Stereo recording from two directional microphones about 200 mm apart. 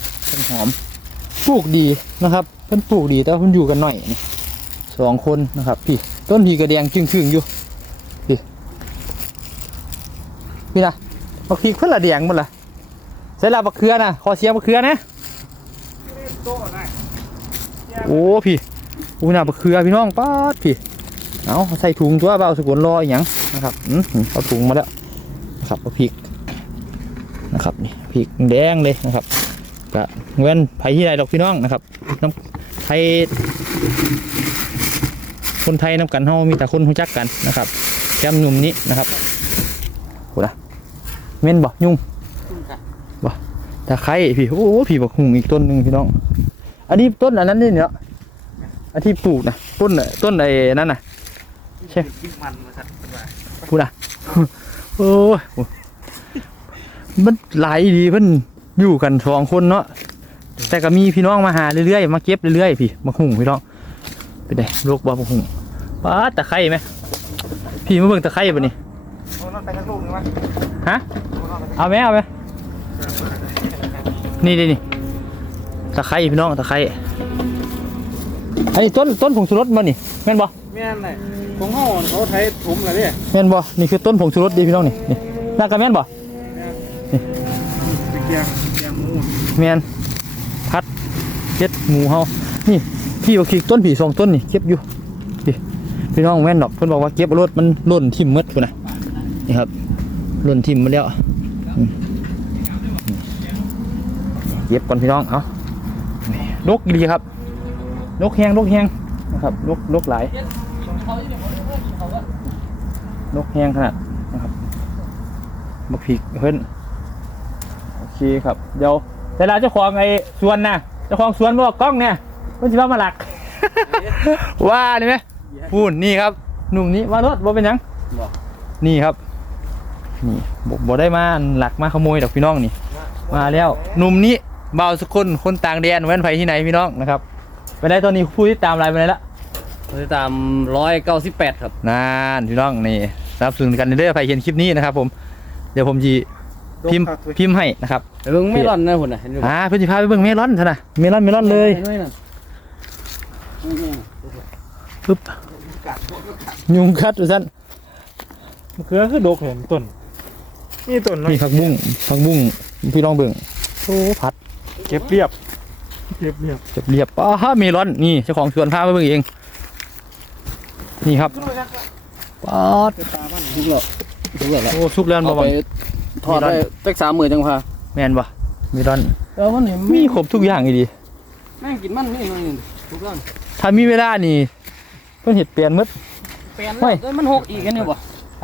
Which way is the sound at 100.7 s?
45° right (ahead or behind).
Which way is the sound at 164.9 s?
Centre (ahead or behind).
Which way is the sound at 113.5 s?
5° right (ahead or behind).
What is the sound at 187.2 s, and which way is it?
Speech, 5° right (ahead or behind).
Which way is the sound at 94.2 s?
10° right (ahead or behind).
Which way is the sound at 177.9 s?
Centre (ahead or behind).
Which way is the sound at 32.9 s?
40° right (ahead or behind).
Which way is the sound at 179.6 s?
5° right (ahead or behind).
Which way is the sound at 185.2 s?
10° left (ahead or behind).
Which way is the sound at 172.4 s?
Centre (ahead or behind).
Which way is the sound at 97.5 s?
25° right (ahead or behind).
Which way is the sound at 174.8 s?
5° left (ahead or behind).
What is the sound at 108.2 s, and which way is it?
Speech, centre (ahead or behind).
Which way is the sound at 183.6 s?
Centre (ahead or behind).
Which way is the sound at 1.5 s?
20° right (ahead or behind).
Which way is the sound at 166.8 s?
Centre (ahead or behind).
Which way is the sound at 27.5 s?
25° right (ahead or behind).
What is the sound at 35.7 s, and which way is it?
Speech, 45° right (ahead or behind).